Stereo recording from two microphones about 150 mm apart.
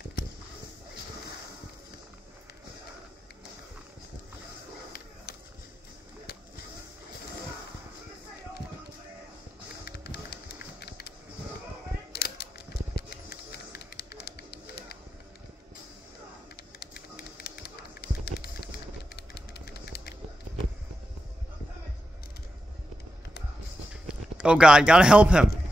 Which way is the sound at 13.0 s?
90° left.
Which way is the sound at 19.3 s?
90° left.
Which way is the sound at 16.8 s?
90° left.